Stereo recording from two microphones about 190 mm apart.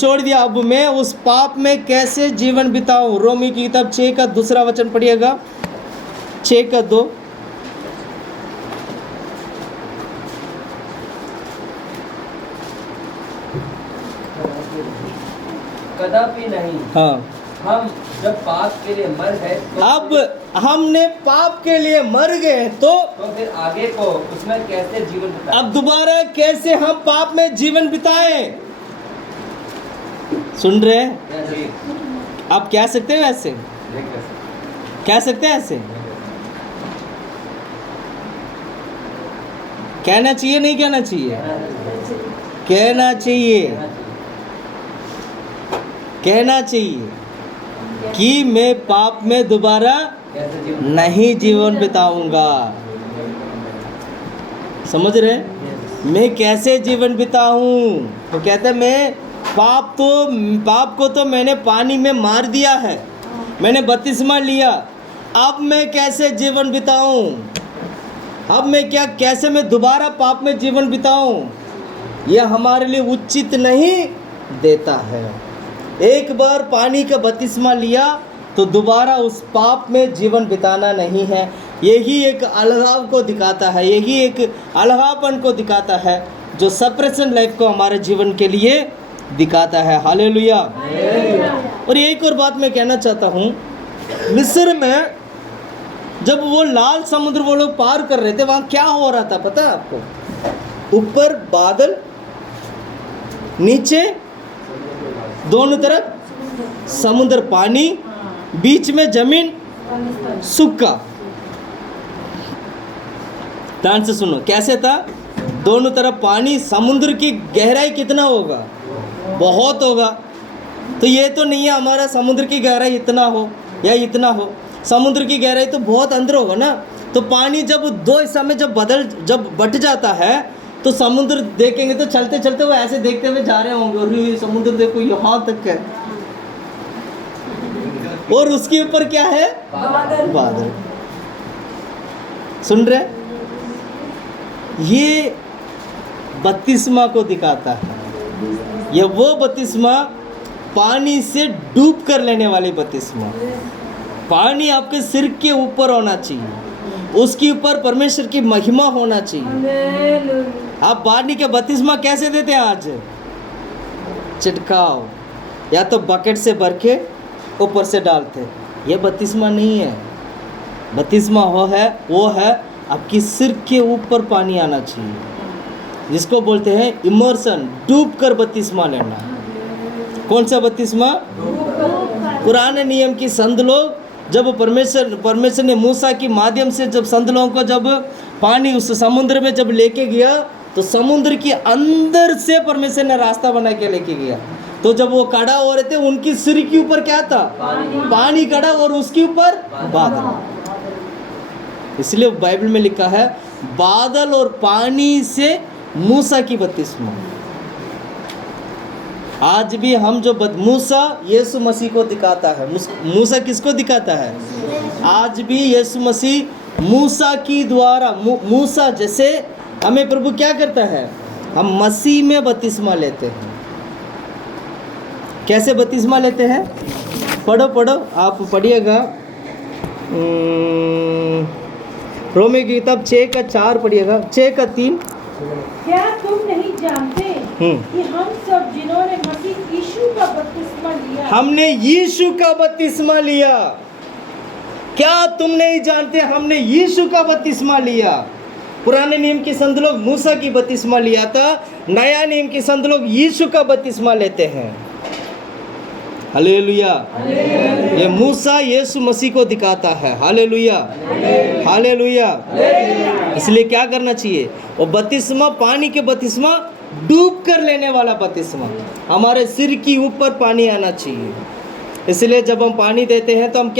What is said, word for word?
छोड़ दिया, अब मैं उस पाप में कैसे जीवन बिताऊं। रोमी की किताब छः का दूसरा वचन पढ़िएगा, छः का दो। कदापि नहीं। हाँ, हम जब पाप के लिए मर गए तो अब हमने पाप के लिए मर गए तो तो फिर आगे को उसमें कैसे जीवन बिताएं। अब दोबारा कैसे हम पाप में जीवन बिताएं। सुन रहे हैं आप? कह सकते हो ऐसे, कह सकते हैं ऐसे, कहना चाहिए नहीं कहना चाहिए? कहना चाहिए, कहना चाहिए कि मैं पाप में दोबारा नहीं जीवन बिताऊंगा। समझ रहे? मैं कैसे जीवन बिताऊं? तो कहते हैं मैं पाप तो पाप को तो मैंने पानी में मार दिया है, मैंने बपतिस्मा लिया, अब मैं कैसे जीवन बिताऊं? अब मैं क्या कैसे मैं दोबारा पाप में जीवन बिताऊं? यह हमारे लिए उचित नहीं देता है। एक बार पानी का बपतिस्मा लिया तो दोबारा उस पाप में जीवन बिताना नहीं है। यही एक अलगाव को दिखाता है, यही एक अलगापन को दिखाता है जो सेपरेशन लाइफ को हमारे जीवन के लिए दिखाता है। हालेलुया। और एक और बात मैं कहना चाहता हूँ, मिस्र में जब वो लाल समुद्र वो लोग पार कर रहे थे, वहाँ क्या हो रहा था पता है आपको? ऊपर बादल, नीचे दोनों तरफ समुद्र पानी, बीच में जमीन सूखा। ध्यान से सुनो, कैसे था? दोनों तरफ पानी, समुद्र की गहराई कितना होगा? बहुत होगा। तो ये तो नहीं है हमारा समुद्र की गहराई इतना हो या इतना हो, समुद्र की गहराई तो बहुत अंदर होगा ना। तो पानी जब दो हिस्सा में जब बदल जब बट जाता है तो समुद्र देखेंगे तो चलते चलते वो ऐसे देखते हुए जा रहे होंगे, और ये समुद्र देखो यहाँ तक है, और उसके ऊपर क्या है? बादल। बादल। सुन रहे? ये बपतिस्मा को दिखाता है। यह वो बपतिस्मा पानी से डूब कर लेने वाली बपतिस्मा। पानी आपके सिर के ऊपर होना चाहिए, उसके ऊपर परमेश्वर की महिमा होना चाहिए। आप पानी के बपतिस्मा कैसे देते हैं आज? चिटकाओ, या तो बकेट से भर के ऊपर से डालते। यह बपतिस्मा नहीं है। बपतिस्मा वो है वो है आपकी सिर के ऊपर पानी आना चाहिए, जिसको बोलते हैं इमर्सन, डूब कर बपतिस्मा लेना। कौन सा बपतिस्मा? पुराने नियम की संत लोग जब परमेश्वर परमेश्वर ने मूसा की माध्यम से जब संत लोगों को जब पानी उस समुद्र में जब लेके गया, तो समुद्र के अंदर से परमेश्वर ने रास्ता बना के लेके गया। तो जब वो खड़ा हो रहे थे, उनकी सिर के ऊपर क्या था? पानी, पानी खड़ा, और उसके ऊपर बादल। इसलिए बाइबल में लिखा है बादल और पानी से मूसा की बपतिस्मा। आज भी हम जो मूसा यीशु मसीह को दिखाता है। मूसा किसको दिखाता है? आज भी यीशु मसीह मूसा की द्वारा, मूसा जैसे हमें प्रभु क्या करता है? हम मसीह में बपतिस्मा लेते हैं। कैसे बपतिस्मा लेते हैं? पढ़ो पढ़ो आप पढ़िएगा, रोमी की किताब छः का चार पढ़िएगा, छः का तीन। क्या तुम नहीं जानते कि हम सब जिन्होंने मसीह यीशु का बपतिस्मा लिया, हमने यीशु का बपतिस्मा लिया। क्या तुम नहीं जानते हमने यीशु का बपतिस्मा लिया? पुराने नियम के संत लोग मूसा की बपतिस्मा लिया था, नया नियम के संत लोग यीशु का बपतिस्मा लेते हैं। हालेलुया। ये मूसा यीशु मसीह को दिखाता है। Hallelujah, hallelujah. इसलिए क्या करना चाहिए? वो बपतिस्मा, पानी के बपतिस्मा डूब कर लेने वाला बपतिस्मा, हमारे सिर के ऊपर पानी आना चाहिए। इसलिए जब हम पानी देते हैं तो हम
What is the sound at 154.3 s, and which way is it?
A woman's voice, 40° right (ahead or behind).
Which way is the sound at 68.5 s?
40° right (ahead or behind).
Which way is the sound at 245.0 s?
35° right (ahead or behind).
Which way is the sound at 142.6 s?
40° right (ahead or behind).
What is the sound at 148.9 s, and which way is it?
A woman's voice, 40° right (ahead or behind).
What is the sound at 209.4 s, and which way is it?
A man's voice, 35° right (ahead or behind).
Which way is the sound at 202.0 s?
40° right (ahead or behind).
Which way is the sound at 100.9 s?
45° right (ahead or behind).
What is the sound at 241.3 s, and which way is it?
Speech, 35° right (ahead or behind).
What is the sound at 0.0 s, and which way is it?
A man's voice, 35° right (ahead or behind).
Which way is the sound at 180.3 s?
35° right (ahead or behind).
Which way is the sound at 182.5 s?
40° right (ahead or behind).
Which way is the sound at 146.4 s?
35° right (ahead or behind).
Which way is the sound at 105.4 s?
40° right (ahead or behind).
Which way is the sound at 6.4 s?
35° right (ahead or behind).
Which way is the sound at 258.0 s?
45° right (ahead or behind).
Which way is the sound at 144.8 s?
40° right (ahead or behind).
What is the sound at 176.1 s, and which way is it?
Speech, 40° right (ahead or behind).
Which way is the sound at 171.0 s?
35° right (ahead or behind).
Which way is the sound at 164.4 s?
40° right (ahead or behind).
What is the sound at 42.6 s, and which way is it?
A man's voice, 35° right (ahead or behind).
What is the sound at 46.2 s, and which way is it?
Speech, 40° right (ahead or behind).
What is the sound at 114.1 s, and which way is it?
Speech, 40° right (ahead or behind).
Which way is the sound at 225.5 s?
40° right (ahead or behind).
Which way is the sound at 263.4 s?
45° right (ahead or behind).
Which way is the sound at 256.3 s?
50° right (ahead or behind).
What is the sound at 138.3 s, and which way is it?
A woman's voice, 40° right (ahead or behind).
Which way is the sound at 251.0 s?
50° right (ahead or behind).